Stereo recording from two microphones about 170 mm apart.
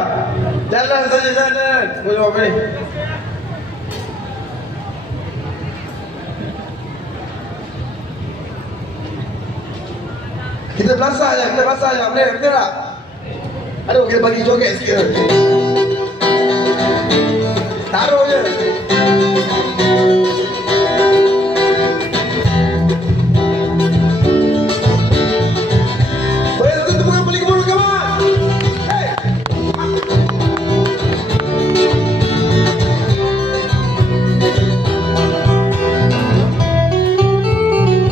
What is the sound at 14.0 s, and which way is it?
A man's voice, 35° left (ahead or behind).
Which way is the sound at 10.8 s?
35° left (ahead or behind).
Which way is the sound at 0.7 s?
40° left (ahead or behind).